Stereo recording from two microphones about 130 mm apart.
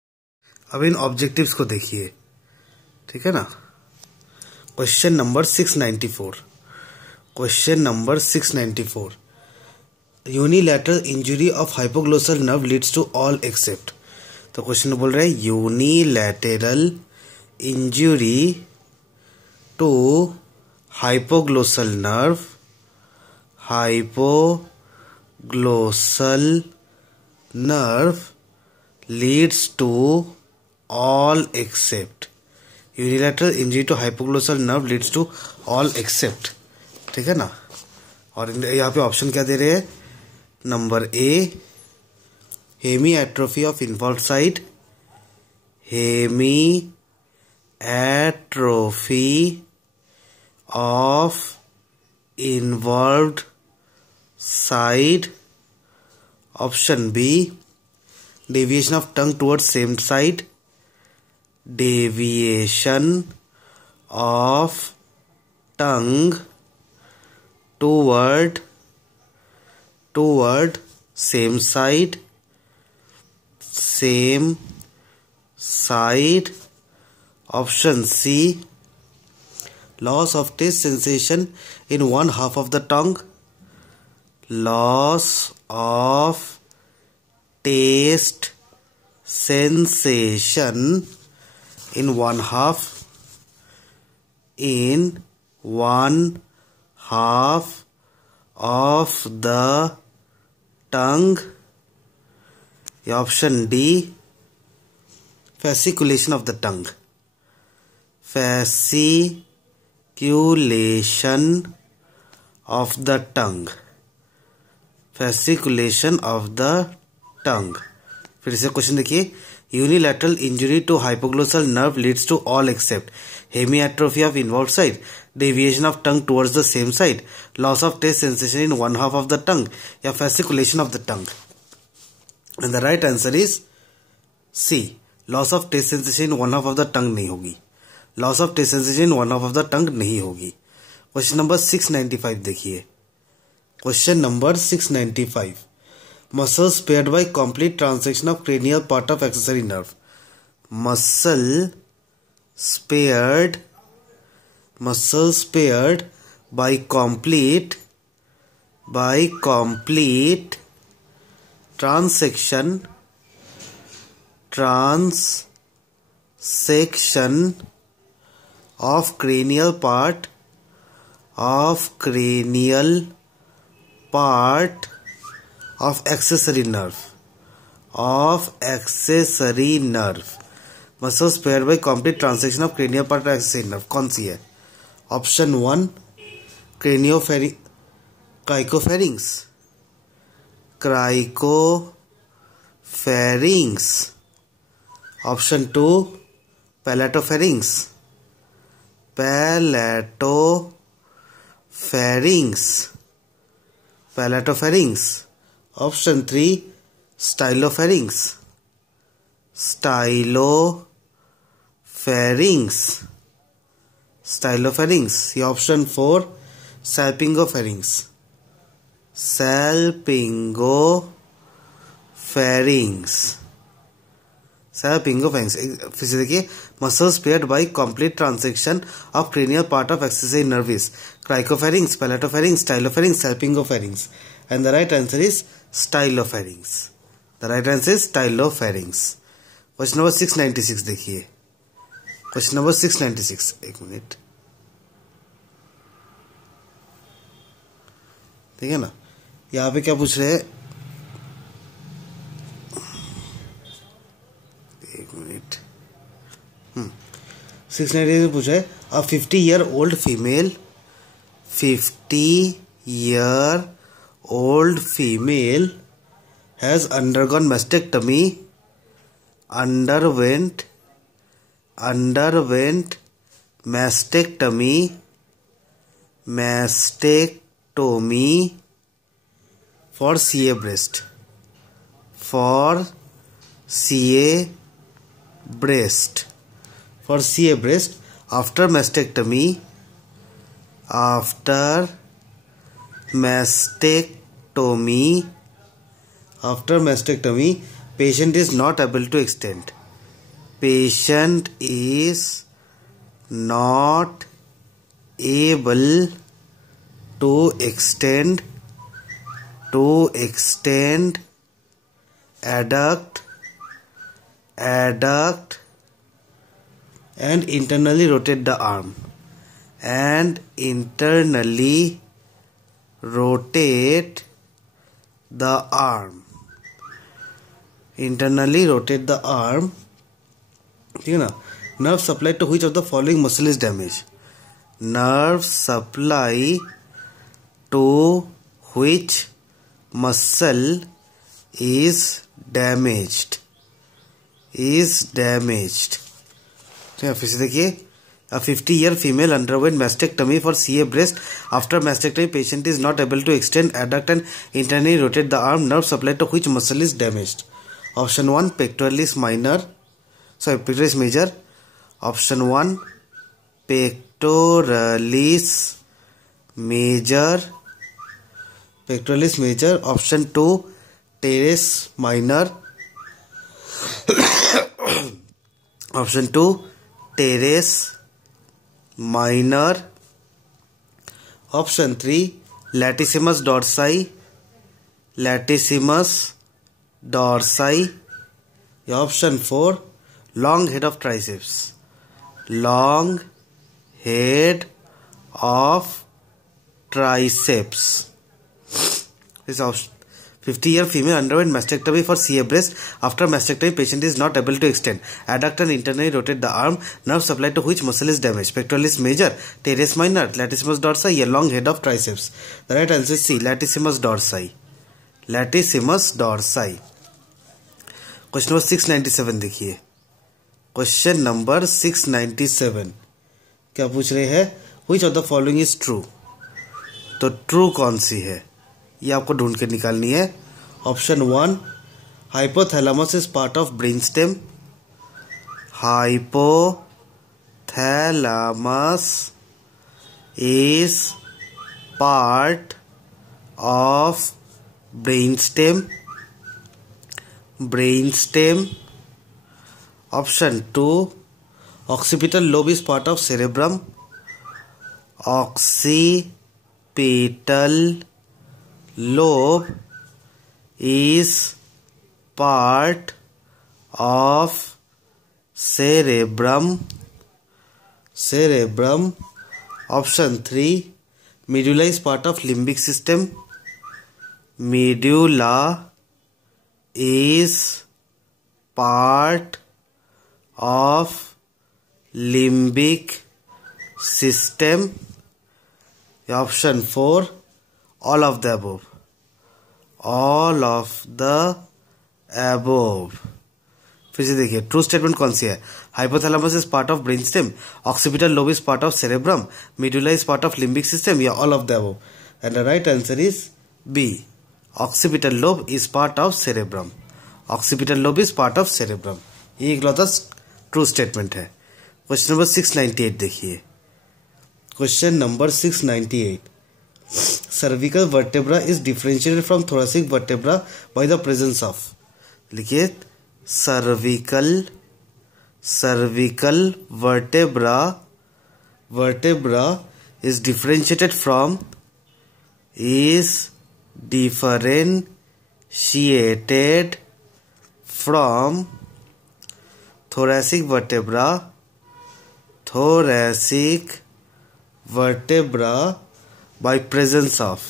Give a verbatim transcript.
अब इन ऑब्जेक्टिव्स को देखिए, ठीक है ना। Question number six ninety four, question number six ninety four, unilateral injury of hypoglossal nerve leads to all except. तो क्वेश्चन बोल रहे हैं unilateral injury to hypoglossal nerve, hypoglossal nerve leads to all except, unilateral injury to hypoglossal nerve leads to all except, ठीक है ना। और यहाँ पे ऑप्शन क्या दे रहे हैं, number A Hemy atrophy of involve side, Hemy atrophy of involved side, option B deviation of tongue towards same side, deviation of tongue toward toward same side, same side, option C loss of taste sensation in one half of the tongue, loss of taste sensation in one half in one half of the tongue, option D fasciculation of the tongue, fasciculation of the tongue, fasciculation of the tongue। फिर से question देखिए, unilateral injury to hypoglossal nerve leads to all except Hemy atrophy of involve side, deviation of tongue towards the same side, loss of test sensation in one half of the tongue, या fasciculation of the tongue। And the right answer is C, loss of test sensation in one half of the tongue नहीं होगी, loss of test sensation in one half of the tongue नहीं होगी। Question number six ninety five देखिए, question number six ninety five, muscles paired bye complete transaction of cranial part of accessory nerve, muscle spared muscle spared bye complete bye complete transaction transaction of cranial part of cranial part of accessory nerve of accessory nerve, muscles paired by complete transection of cranial part of accessory nerve, कौन सी है? Option one क्रेनियोफेरिंग क्राइकोफेरिंग्स, क्राइकोफेरिंग्स, option to पैलेटोफेरिंग्स, पैलेटोफेरिंग्स पैलेटोफेरिंग्स, option three स्टाइलोफेरिंग्स स्टाइलोफेरिंग्स स्टाइलोफेरिंग्स, या option four सैल्पिंगोफेरिंग्स सैल्पिंगोफेरिंग्स सैल्पिंगोफेरिंग्स। फिर से देखिए, muscles paired bye complete transaction of cranial part of accessory nerve is क्राइकोफेरिंग्स, पैलेटोफेरिंग्स, स्टाइलोफेरिंग्स, सैल्पिंगोफेरिंग्स, and the right answer is स्टाइलोफेरिंग्स। The right answer is स्टाइलोफेरिंग्स। Question number six ninety six देखिए, question number six ninety six, एक minute, ठीक है ना। यहाँ पे क्या पूछ रहे हैं, एक मिनट, हम्म सिक्स नाइन्टी में पूछा है, a fifty year old female fifty year old female has undergone mastectomy underwent underwent mastectomy mastectomy For C A breast. For C A breast. For C A breast, after mastectomy, after mastectomy, after mastectomy, patient is not able to extend. Patient is not able to extend to extend adduct adduct and internally rotate the arm and internally rotate the arm internally rotate the arm ठीक है ना. Nerve supply to which of the following muscle is damaged? Nerve supply to which muscle is damaged is damaged ठीक है. फिर से देखिए. A fifty year female underwent mastectomy for C A breast. After mastectomy, patient is not able to extend, adduct and internally rotate the arm. Nerve supply to which muscle is damaged? Option one, pectoralis minor. Sorry, pectoralis major. Option one, pectoralis major. Pectoralis major. Option two, teres minor. Option two, teres minor. Option three, latissimus dorsi. Latissimus dorsi. Option four, long head of triceps. Long head of triceps. This option. fifty year female underwent mastectomy for C A breast. After mastectomy, patient is not able to extend, adduct and internally rotate the arm. Nerve supply to which muscle is damaged? Pectoralis major, teres minor, latissimus dorsi, a long head of triceps. The right answer is C, latissimus dorsi. Latissimus dorsi. Question number six ninety-seven देखिए. Question number six ninety-seven. क्या पूछ रहे हैं? Which of the following is true? तो true कौन सी है? ये आपको ढूंढ के निकालनी है. Option one, hypothalamus is part of brain stem. Hypothalamus is part of brain stem. Brain stem. Option to, occipital lobe is part of cerebrum. Occipital lobe is part of cerebrum. Cerebrum. Option three, medulla is part of limbic system. Medulla is part of limbic system. Option four, all of the above. All of the above. फिर से देखिए, true statement कौन सी है? Hypothalamus is part of brain stem, occipital lobe is part of cerebrum, medulla is part of limbic system, या all of the above. And the right answer is B, occipital lobe is part of cerebrum. Occipital lobe is part of cerebrum. ये इकलौता true statement है. Question number six ninety eight देखिए. Question number six ninety eight. Cervical vertebra is differentiated from thoracic vertebra by the presence of. लिखिए, cervical cervical vertebra vertebra is differentiated from is differentiated from thoracic vertebra thoracic vertebra by presence of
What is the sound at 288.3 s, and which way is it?
Speech, 25° left (ahead or behind).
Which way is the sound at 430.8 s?
55° left (ahead or behind).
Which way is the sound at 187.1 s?
50° left (ahead or behind).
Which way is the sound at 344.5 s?
25° left (ahead or behind).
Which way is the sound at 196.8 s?
25° left (ahead or behind).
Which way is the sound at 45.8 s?
15° left (ahead or behind).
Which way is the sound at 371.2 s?
45° left (ahead or behind).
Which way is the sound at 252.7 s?
20° left (ahead or behind).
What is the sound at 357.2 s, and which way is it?
Speech, 50° left (ahead or behind).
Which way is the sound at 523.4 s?
20° left (ahead or behind).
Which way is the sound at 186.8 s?
30° left (ahead or behind).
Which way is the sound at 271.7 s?
20° left (ahead or behind).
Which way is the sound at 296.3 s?
55° left (ahead or behind).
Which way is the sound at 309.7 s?
20° left (ahead or behind).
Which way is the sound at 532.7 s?
20° left (ahead or behind).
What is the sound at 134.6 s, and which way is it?
Speech, 30° left (ahead or behind).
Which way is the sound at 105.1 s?
50° left (ahead or behind).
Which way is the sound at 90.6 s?
30° left (ahead or behind).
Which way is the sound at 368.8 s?
55° left (ahead or behind).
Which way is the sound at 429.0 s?
20° left (ahead or behind).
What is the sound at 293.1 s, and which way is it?
Speech, 20° left (ahead or behind).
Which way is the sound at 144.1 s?
50° left (ahead or behind).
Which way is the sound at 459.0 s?
45° left (ahead or behind).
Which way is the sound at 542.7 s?
15° left (ahead or behind).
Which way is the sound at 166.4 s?
20° left (ahead or behind).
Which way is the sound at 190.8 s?
25° left (ahead or behind).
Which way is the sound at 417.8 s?
20° left (ahead or behind).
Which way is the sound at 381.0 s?
45° left (ahead or behind).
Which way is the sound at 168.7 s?
30° left (ahead or behind).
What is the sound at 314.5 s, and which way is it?
Speech, 20° left (ahead or behind).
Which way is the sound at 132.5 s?
20° left (ahead or behind).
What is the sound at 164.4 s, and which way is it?
Speech, 20° left (ahead or behind).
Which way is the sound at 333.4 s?
30° left (ahead or behind).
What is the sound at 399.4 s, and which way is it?
Speech, 20° left (ahead or behind).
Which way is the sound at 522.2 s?
20° left (ahead or behind).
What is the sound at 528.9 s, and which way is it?
Speech, 50° left (ahead or behind).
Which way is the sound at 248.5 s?
25° left (ahead or behind).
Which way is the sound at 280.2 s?
25° left (ahead or behind).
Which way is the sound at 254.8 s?
25° left (ahead or behind).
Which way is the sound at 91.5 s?
20° left (ahead or behind).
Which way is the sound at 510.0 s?
25° left (ahead or behind).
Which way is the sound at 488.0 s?
20° left (ahead or behind).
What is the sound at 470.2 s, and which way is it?
Speech, 50° left (ahead or behind).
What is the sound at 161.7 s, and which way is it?
Speech, 30° left (ahead or behind).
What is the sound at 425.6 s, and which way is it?
Speech, 35° left (ahead or behind).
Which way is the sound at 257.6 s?
70° left (ahead or behind).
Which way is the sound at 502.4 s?
65° left (ahead or behind).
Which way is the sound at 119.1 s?
20° left (ahead or behind).